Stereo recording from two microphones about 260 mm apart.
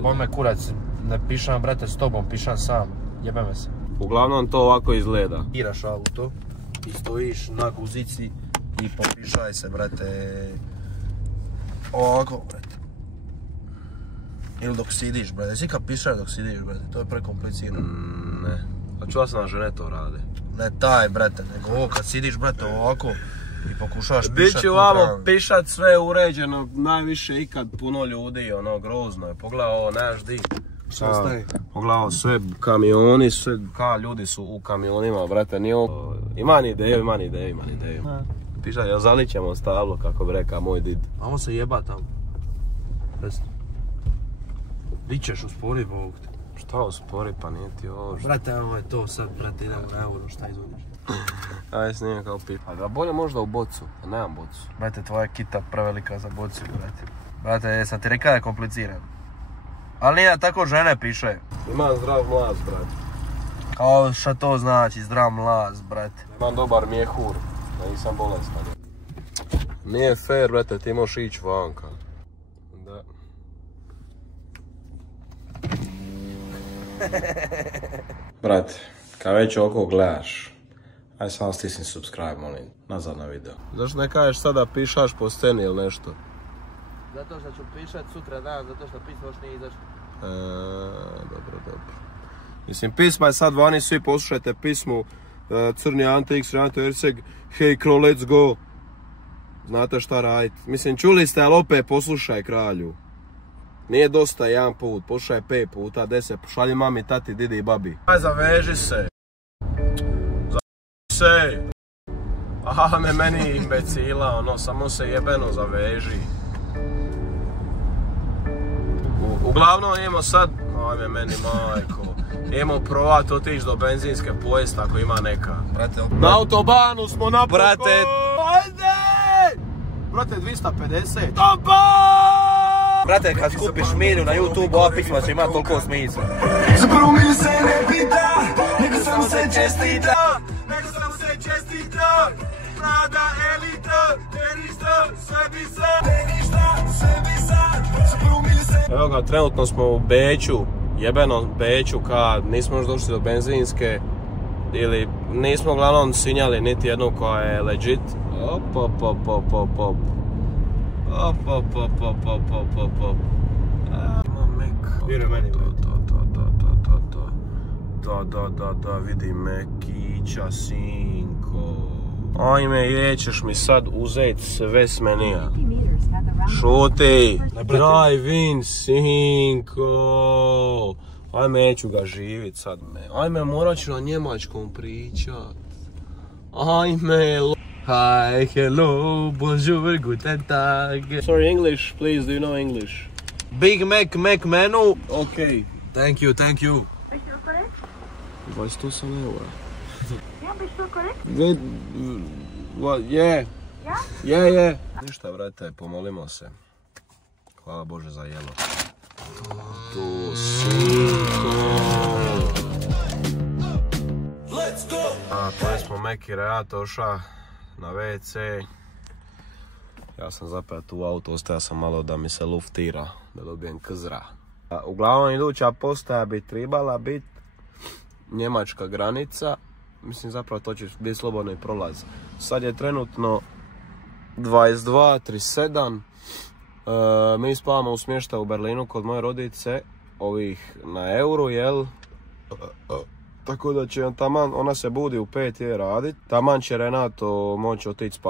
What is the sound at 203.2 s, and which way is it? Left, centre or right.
Speech, centre.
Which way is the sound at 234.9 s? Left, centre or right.
Right.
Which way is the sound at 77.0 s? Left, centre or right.
Right.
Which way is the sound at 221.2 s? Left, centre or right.
Right.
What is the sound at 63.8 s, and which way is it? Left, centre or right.
Speech, centre.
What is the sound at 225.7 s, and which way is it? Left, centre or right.
Speech, centre.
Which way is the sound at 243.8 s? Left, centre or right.
Centre.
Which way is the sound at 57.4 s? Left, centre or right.
Centre.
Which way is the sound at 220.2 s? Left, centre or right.
Centre.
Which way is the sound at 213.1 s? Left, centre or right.
Centre.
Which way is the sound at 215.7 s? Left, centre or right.
Centre.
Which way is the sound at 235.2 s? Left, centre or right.
Centre.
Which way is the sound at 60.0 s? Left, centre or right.
Centre.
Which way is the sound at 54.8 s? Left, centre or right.
Centre.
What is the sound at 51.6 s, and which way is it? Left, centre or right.
Speech, centre.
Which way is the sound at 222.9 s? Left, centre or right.
Centre.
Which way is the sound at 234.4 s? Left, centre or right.
Centre.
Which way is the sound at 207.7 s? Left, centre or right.
Centre.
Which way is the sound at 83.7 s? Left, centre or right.
Centre.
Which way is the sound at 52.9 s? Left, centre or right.
Centre.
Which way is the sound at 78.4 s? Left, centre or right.
Centre.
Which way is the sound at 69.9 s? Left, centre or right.
Centre.